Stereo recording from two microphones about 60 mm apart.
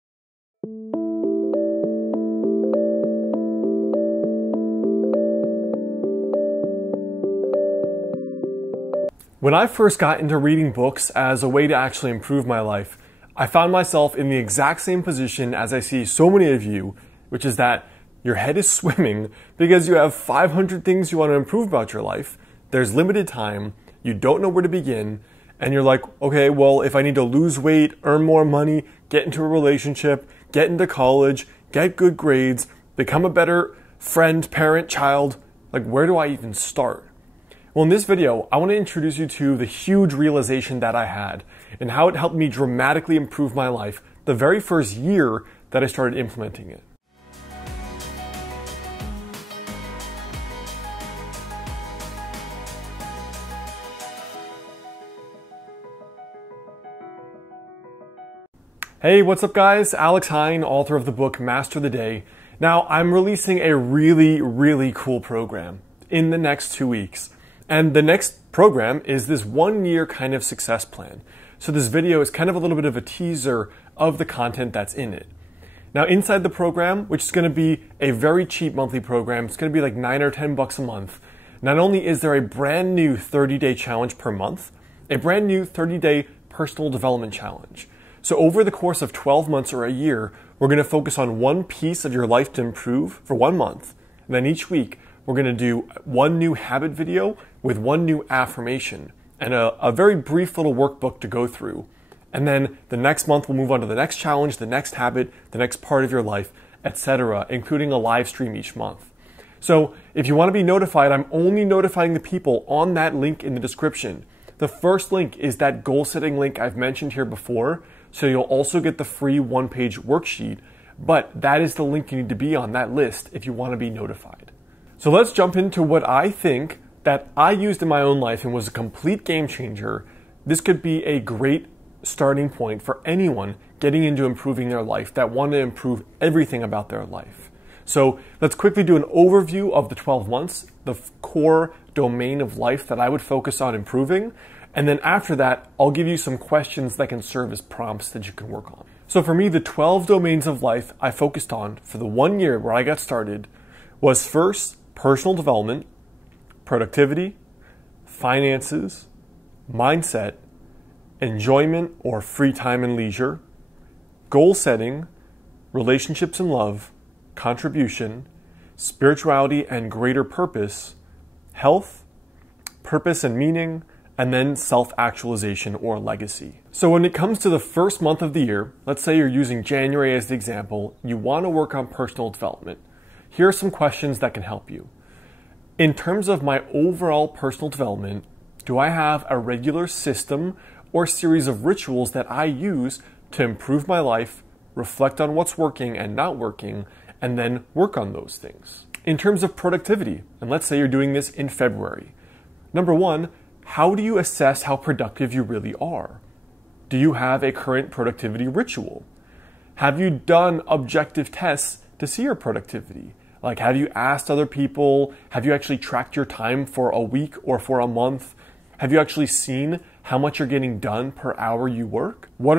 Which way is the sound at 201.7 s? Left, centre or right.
Right.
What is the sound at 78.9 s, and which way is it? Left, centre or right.
Speech, right.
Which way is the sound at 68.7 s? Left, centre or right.
Right.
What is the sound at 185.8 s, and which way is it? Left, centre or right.
Speech, right.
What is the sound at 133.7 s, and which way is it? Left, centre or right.
Speech, right.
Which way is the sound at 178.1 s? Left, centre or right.
Right.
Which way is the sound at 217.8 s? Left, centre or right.
Right.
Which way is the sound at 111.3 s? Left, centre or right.
Right.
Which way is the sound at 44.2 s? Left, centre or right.
Right.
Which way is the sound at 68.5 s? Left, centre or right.
Right.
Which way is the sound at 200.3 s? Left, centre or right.
Right.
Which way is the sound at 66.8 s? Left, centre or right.
Right.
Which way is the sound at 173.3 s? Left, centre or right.
Right.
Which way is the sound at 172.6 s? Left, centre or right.
Right.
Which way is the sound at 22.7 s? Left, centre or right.
Right.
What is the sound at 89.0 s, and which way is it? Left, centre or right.
Speech, right.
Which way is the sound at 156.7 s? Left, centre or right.
Right.